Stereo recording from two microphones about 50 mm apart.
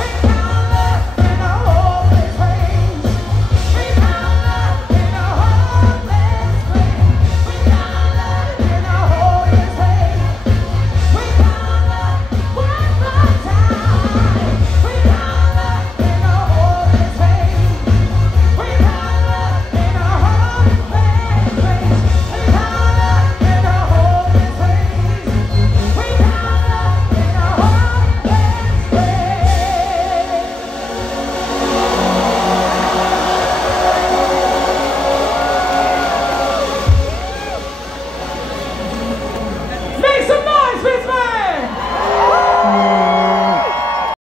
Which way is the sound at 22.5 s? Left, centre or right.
Centre.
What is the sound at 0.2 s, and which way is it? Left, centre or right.
Music, centre.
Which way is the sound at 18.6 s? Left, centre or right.
Centre.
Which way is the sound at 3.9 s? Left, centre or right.
Centre.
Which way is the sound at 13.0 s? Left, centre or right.
Centre.